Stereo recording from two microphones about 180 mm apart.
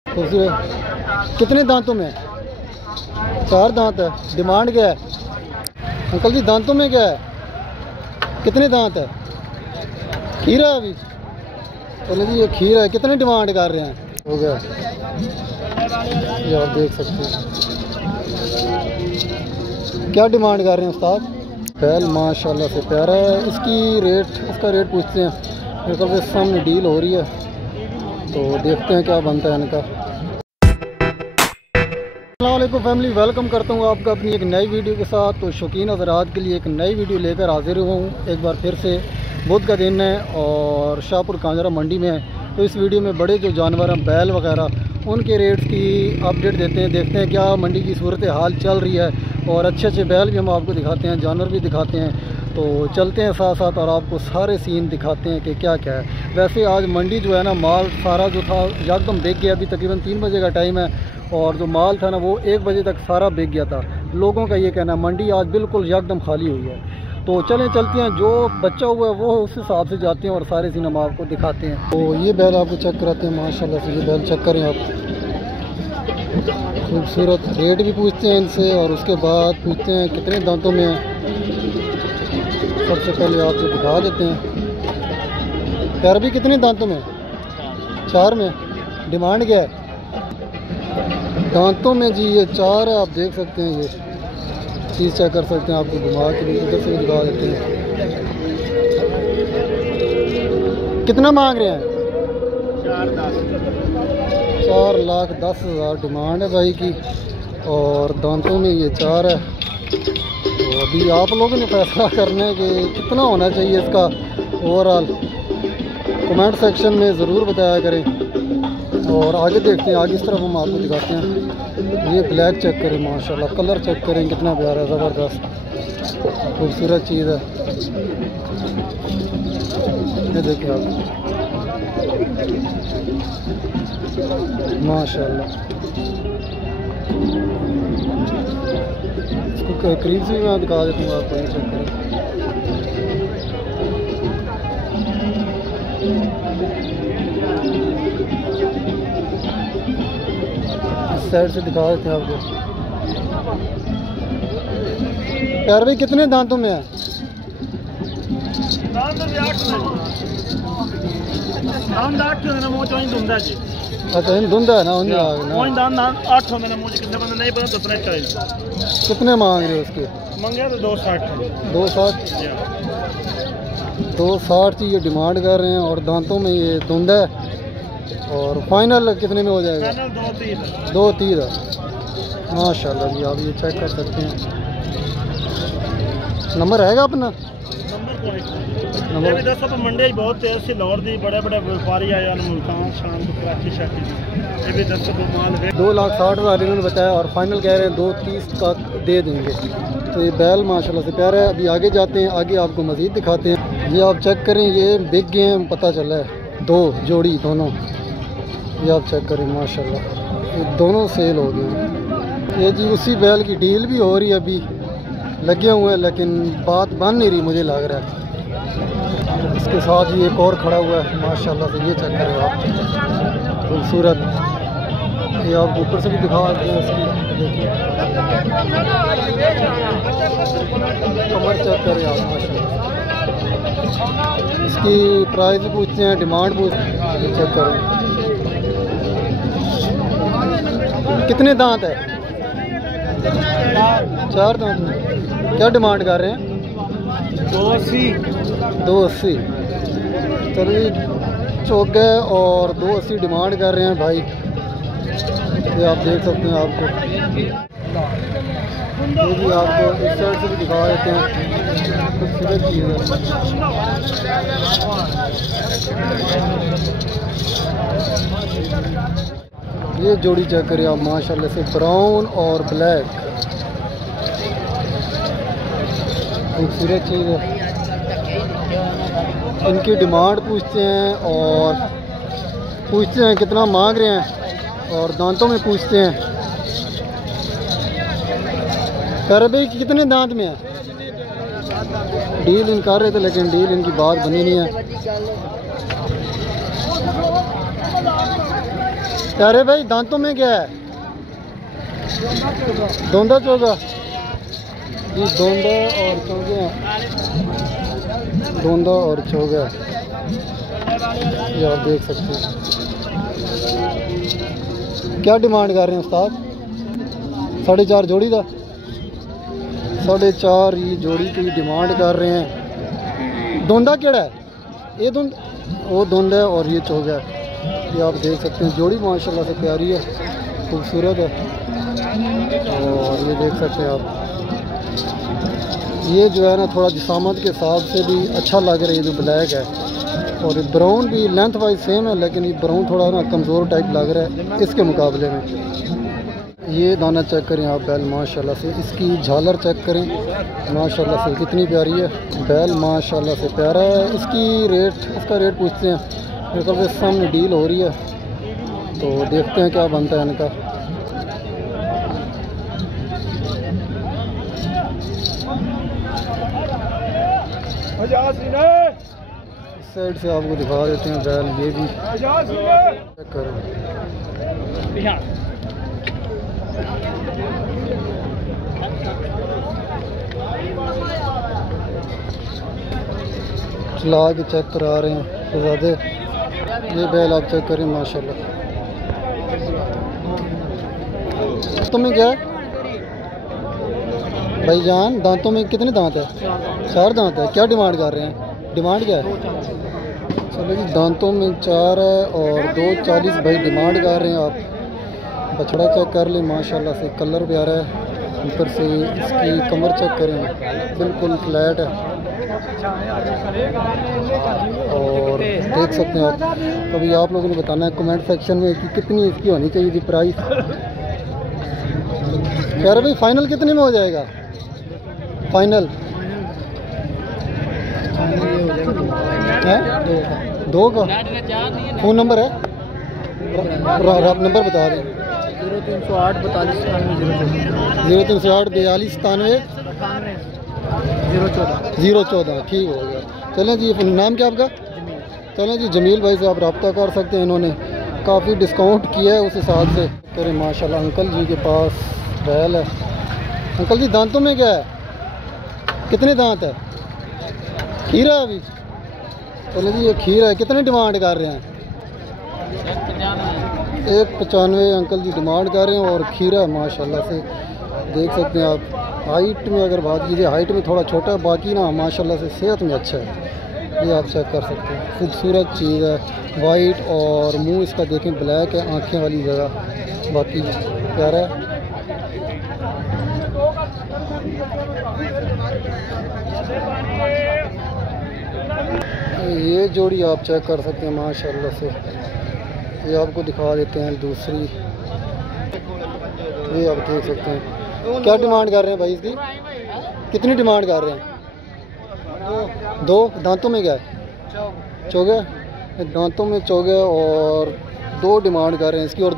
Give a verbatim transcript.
कितने दांतों में? चार दांत है। डिमांड क्या है अंकल जी? दांतों में क्या है? कितने दांत है? खीरा है अभी? चलो जी ये खीरा है। कितने डिमांड कर रहे हैं? हो गया ये आप देख सकते हैं। क्या डिमांड कर रहे हैं उस्ताद? बैल माशाल्लाह से प्यारा है। इसकी रेट इसका रेट पूछते हैं। मेरे ख्याल से सामने डील हो रही है तो देखते हैं क्या बनता है इनका। अस्सलाम वालेकुम फैमिली, वेलकम करता हूँ आपका अपनी एक नई वीडियो के साथ। तो शौकीन हज़रात के लिए एक नई वीडियो लेकर हाजिर हुआ हूँ एक बार फिर से। बुध का दिन है और शाहपुर कांजरा मंडी में है। तो इस वीडियो में बड़े जो जानवर हैं बैल वगैरह उनके रेट्स की अपडेट देते हैं। देखते हैं क्या मंडी की सूरत हाल चल रही है और अच्छे अच्छे बैल भी हम आपको दिखाते हैं, जानवर भी दिखाते हैं। तो चलते हैं साथ साथ और आपको सारे सीन दिखाते हैं कि क्या क्या है। वैसे आज मंडी जो है ना, माल सारा जो था एकदम बिक गया। अभी तकरीबन तीन बजे का टाइम है और जो माल था ना वो एक बजे तक सारा बिक गया था। लोगों का ये कहना है मंडी आज बिल्कुल एकदम खाली हुई है। तो चलें चलते हैं, जो बच्चा हुआ है वो उस हिसाब से जाते हैं और सारे सीन हम आपको दिखाते हैं। तो ये बैल आपको चेक कराते हैं माशाल्लाह से। ये बैल चेक करें आप, खूबसूरत। रेट भी पूछते हैं इनसे और उसके बाद पूछते हैं कितने दांतों में है। सबसे पहले आपको दिखा देते हैं यार अभी कितने दांतों में? चार में। डिमांड क्या है? दांतों में जी ये चार है। आप देख सकते हैं, ये चीज़ चेक कर सकते हैं। आपको दिमाग के लिए इधर से दिखा देते हैं। कितना मांग रहे हैं? चार दस चार लाख दस हज़ार डिमांड है भाई की। और दांतों में ये चार है। तो अभी आप लोगों ने फैसला करना है कि कितना होना चाहिए इसका ओवरऑल। कमेंट सेक्शन में ज़रूर बताया करें। और आगे देखते हैं, आगे इस तरफ हम आपको दिखाते हैं। ये ब्लैक चेक करें माशाल्लाह, कलर चेक करें कितना प्यारा है, ज़बरदस्त खूबसूरत चीज़ है। ये देखिए आप माशाल्लाह। इसको करीब से मैं दिखा देता हूँ आपको। चेक करें साइड से दिखा देते हैं आपको। यार भाई कितने दांतों में है? अच्छा इन धुंधा है ना उन्हें कितने मांग रहे हो उसके? मांगे तो दो साठ दो साठ दो साठ ये डिमांड कर रहे हैं। और दांतों में ये धुंधा है। और फाइनल कितने में हो जाएगा? दो तीन है माशाल्लाह जी। आप ये चेक कर सकते हैं। नंबर रहेगा अपना? नंबर दस मंडी बहुत तेज लाहौर दी बड़े बड़े व्यापारी आए मुल्तान शाम कराची शाकी ये भी दस माल दो लाख साठ हज़ार इन्होंने बताया और फाइनल कह रहे हैं दो तीस का दे देंगे। तो ये बैल माशाल्लाह से प्यारा है। अभी आगे जाते हैं, आगे आपको मज़ीद दिखाते हैं। ये आप चेक करें, ये बिग गेम पता चला है। दो जोड़ी दोनों ये आप चेक करें माशाल्लाह, ये दोनों सेल हो गए। ये जी उसी बैल की डील भी हो रही है, अभी लगे हुए हैं लेकिन बात बन नहीं रही मुझे लग रहा है। इसके साथ ही एक और खड़ा हुआ है माशाल्लाह से। ये चेक करें आप, खूबसूरत। ये आप ऊपर से भी दिखा देते हैं इसकी। देखिए कमर चेक करें आप माशाल्लाह। इसकी प्राइस पूछते हैं, डिमांड पूछते हैं। चेक करें कितने दांत है? चार दांत में। क्या डिमांड कर रहे हैं? दो अस्सी दो अस्सी चलिए चौक गए और दो अस्सी डिमांड कर रहे हैं भाई। ये आप देख सकते हैं। आपको ये भी आपको इस साइड से भी दिखा देते हैं। खूबसूरत चीज़ है। ये जोड़ी चेक करिए आप माशाल्लाह से, ब्राउन और ब्लैक, खूबसूरत चीज़ है। इनकी डिमांड पूछते हैं और पूछते हैं कितना मांग रहे हैं, और दांतों में पूछते हैं। कर भाई कितने दांत में है? डील इन कर रहे थे लेकिन डील इनकी बात बनी नहीं है। अरे भाई दांतों में क्या है? दोंदा चौगा जी, दोंदा और चौगा, दोंदा और चौगा, ये आप देख सकते हैं। क्या डिमांड कर रहे हैं उस्ताद? साढ़े चार जोड़ी का, साढ़े चार ये जोड़ी की डिमांड कर रहे हैं। दोंदा केड़ा है? ये धुंद वो धुंद है और ये चौगा है, ये आप देख सकते हैं। जोड़ी माशाल्लाह से प्यारी है, खूबसूरत है, और ये देख सकते हैं आप। ये जो है ना थोड़ा जिसामत के हिसाब से भी अच्छा लग रहा है, ये जो ब्लैक है, और ये ब्राउन भी लेंथ वाइज सेम है, लेकिन ये ब्राउन थोड़ा ना कमज़ोर टाइप लग रहा है इसके मुकाबले में। ये दाना चेक करें आप, बैल माशाल्लाह से, इसकी झालर चेक करें माशाल्लाह से कितनी प्यारी है। बैल माशाल्लाह से प्यारा है। इसकी रेट इसका रेट पूछते हैं, मेरे ख्याल से सामने डील हो रही है, तो देखते हैं क्या बनता है इनका। इस साइड से आपको दिखा देते हैं बैल, ये भी चेक करें। चला के चेक करा रहे हैं शहजादे। ये बैल आप चेक करें माशाल्लाह। तुम्हें क्या है भाईजान? दांतों में कितने दांत है? चार दांत है। क्या डिमांड कर रहे हैं? डिमांड क्या है? चलो जी, दांतों में चार है और दो चालीस भाई डिमांड कर रहे हैं आप। बछड़ा चेक कर लें माशाल्लाह से, कलर प्यारा है। ऊपर से इसकी कमर चेक करें, बिल्कुल फ्लैट है, और देख सकते हैं आप। कभी आप लोगों ने बताना है कमेंट सेक्शन में कि कितनी इसकी होनी चाहिए थी प्राइस। यार भाई फाइनल कितने में हो जाएगा? फाइनल है दो का। फ़ोन नंबर है, आप नंबर बता दें। जीरो तीन सौ आठ बतालीस सतानवे जीरो तीन सौ आठ बयालीस सतानवे जीरो चौदह जीरो चौदह ठीक हो गया। चलें जी, नाम क्या आपका? चलें जी, जमील भाई से आप रब्ता कर सकते हैं। इन्होंने काफ़ी डिस्काउंट किया है उस हिसाब से। करें माशाल्लाह। अंकल जी के पास बैल है। अंकल जी दांतों में क्या है? कितने दांत है? खीरा है अभी? चलो जी, ये खीरा है। कितने डिमांड कर रहे हैं? एक पचानवे अंकल जी डिमांड कर रहे हैं, और खीरा है माशाल्लाह से, देख सकते हैं आप। हाइट में अगर बात कीजिए, हाइट में थोड़ा छोटा है, बाकी ना माशाल्लाह से सेहत में अच्छा है। ये आप चेक कर सकते हैं, खूबसूरत चीज़ है। वाइट और मुंह इसका देखें ब्लैक है, आँखें वाली जगह, बाकी प्यारा है। ये जोड़ी आप चेक कर सकते हैं माशाल्लाह से। ये आपको दिखा देते हैं दूसरी, ये आप देख सकते हैं। क्या डिमांड कर रहे हैं भाई इसकी? कितनी डिमांड कर रहे हैं? दो। दांतों में क्या है? चौगा। दांतों में चौगा, और दो डिमांड कर रहे हैं इसकी। और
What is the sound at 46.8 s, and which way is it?
Speech, centre (ahead or behind).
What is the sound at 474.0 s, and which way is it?
Speech, 20° left (ahead or behind).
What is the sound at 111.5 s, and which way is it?
Speech, 60° left (ahead or behind).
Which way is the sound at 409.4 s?
55° left (ahead or behind).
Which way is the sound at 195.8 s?
10° right (ahead or behind).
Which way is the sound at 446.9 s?
15° left (ahead or behind).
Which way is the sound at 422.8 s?
20° left (ahead or behind).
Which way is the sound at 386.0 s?
70° left (ahead or behind).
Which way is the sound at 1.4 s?
30° left (ahead or behind).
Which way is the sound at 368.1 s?
55° right (ahead or behind).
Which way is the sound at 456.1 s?
35° left (ahead or behind).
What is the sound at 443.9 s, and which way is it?
Speech, 55° left (ahead or behind).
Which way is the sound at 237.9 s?
60° right (ahead or behind).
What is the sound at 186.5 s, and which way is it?
Speech, 15° left (ahead or behind).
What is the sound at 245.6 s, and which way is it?
Speech, 5° left (ahead or behind).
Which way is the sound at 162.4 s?
15° right (ahead or behind).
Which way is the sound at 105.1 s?
10° left (ahead or behind).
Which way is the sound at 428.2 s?
60° left (ahead or behind).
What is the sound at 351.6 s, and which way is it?
Speech, 15° left (ahead or behind).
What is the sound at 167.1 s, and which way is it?
Speech, 65° left (ahead or behind).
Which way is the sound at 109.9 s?
60° left (ahead or behind).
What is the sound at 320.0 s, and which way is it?
Speech, 5° left (ahead or behind).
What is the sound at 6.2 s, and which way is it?
Speech, 20° left (ahead or behind).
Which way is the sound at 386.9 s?
Centre (ahead or behind).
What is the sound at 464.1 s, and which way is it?
Speech, 20° left (ahead or behind).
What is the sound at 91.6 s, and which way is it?
Speech, 15° left (ahead or behind).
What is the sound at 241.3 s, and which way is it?
Speech, centre (ahead or behind).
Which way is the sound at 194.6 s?
65° left (ahead or behind).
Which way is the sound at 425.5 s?
20° left (ahead or behind).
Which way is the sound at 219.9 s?
10° left (ahead or behind).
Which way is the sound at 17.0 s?
25° left (ahead or behind).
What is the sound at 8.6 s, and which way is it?
Speech, 35° left (ahead or behind).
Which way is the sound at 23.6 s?
20° left (ahead or behind).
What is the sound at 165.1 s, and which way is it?
Speech, 30° right (ahead or behind).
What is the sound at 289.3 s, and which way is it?
Speech, 25° left (ahead or behind).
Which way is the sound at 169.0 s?
20° left (ahead or behind).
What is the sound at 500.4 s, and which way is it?
Speech, 35° left (ahead or behind).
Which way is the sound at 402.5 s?
65° left (ahead or behind).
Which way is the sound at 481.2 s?
20° left (ahead or behind).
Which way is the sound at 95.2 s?
20° left (ahead or behind).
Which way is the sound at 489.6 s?
15° left (ahead or behind).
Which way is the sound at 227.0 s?
45° right (ahead or behind).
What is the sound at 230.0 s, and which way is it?
Speech, 45° left (ahead or behind).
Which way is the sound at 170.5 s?
50° left (ahead or behind).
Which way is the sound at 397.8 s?
25° left (ahead or behind).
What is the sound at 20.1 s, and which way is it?
Speech, 20° left (ahead or behind).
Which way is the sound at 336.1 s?
25° left (ahead or behind).